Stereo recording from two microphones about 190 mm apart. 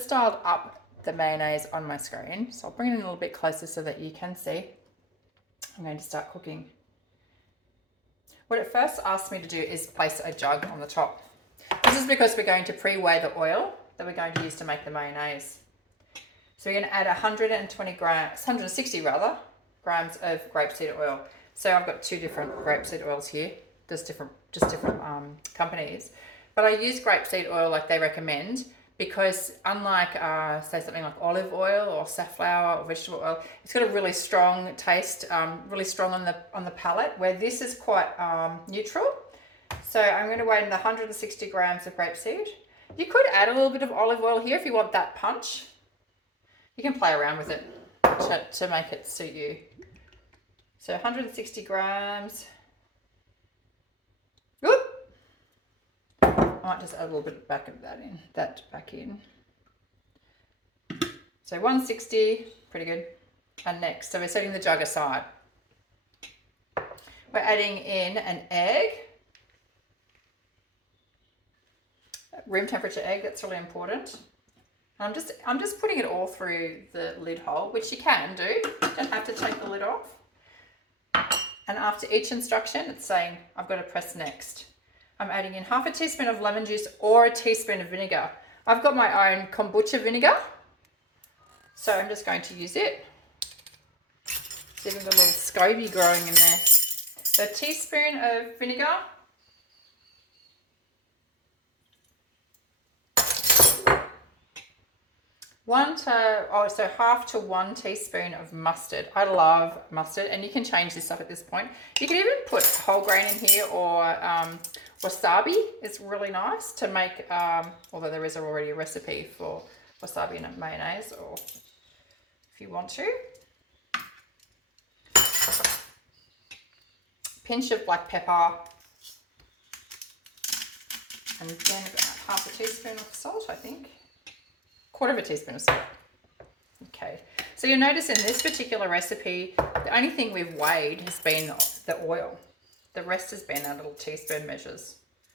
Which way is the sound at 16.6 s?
15° left (ahead or behind).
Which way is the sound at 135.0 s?
15° left (ahead or behind).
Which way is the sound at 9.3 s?
15° left (ahead or behind).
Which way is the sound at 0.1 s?
20° left (ahead or behind).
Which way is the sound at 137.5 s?
15° left (ahead or behind).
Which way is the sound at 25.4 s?
15° left (ahead or behind).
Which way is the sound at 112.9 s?
15° left (ahead or behind).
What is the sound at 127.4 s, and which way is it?
Speech, 15° left (ahead or behind).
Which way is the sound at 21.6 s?
15° left (ahead or behind).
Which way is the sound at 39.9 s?
10° left (ahead or behind).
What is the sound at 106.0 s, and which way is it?
Speech, 15° left (ahead or behind).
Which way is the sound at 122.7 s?
15° left (ahead or behind).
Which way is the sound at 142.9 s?
10° left (ahead or behind).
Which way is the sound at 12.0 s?
15° left (ahead or behind).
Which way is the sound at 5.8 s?
15° left (ahead or behind).